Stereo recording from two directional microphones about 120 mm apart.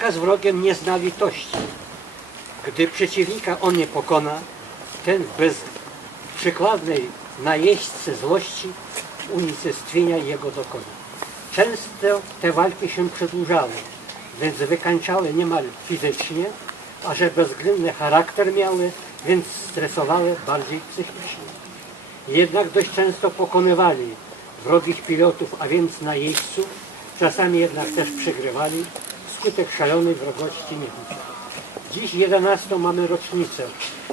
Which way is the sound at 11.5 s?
15° left (ahead or behind).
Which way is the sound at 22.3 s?
25° left (ahead or behind).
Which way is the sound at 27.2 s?
20° left (ahead or behind).